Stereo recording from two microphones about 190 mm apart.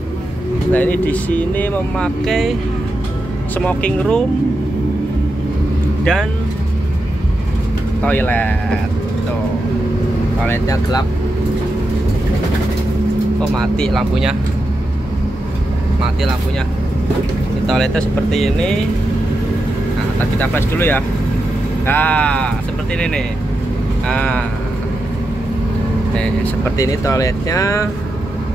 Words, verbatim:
Nah ini di sini memakai smoking room dan toilet. Tuh, toiletnya gelap. Oh mati lampunya, mati lampunya. Di toiletnya seperti ini. Nah, ntar kita flash dulu ya. Nah, seperti ini nih. Nah, nih, seperti ini toiletnya.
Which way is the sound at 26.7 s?
15° left (ahead or behind).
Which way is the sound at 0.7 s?
10° left (ahead or behind).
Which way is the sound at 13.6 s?
Centre (ahead or behind).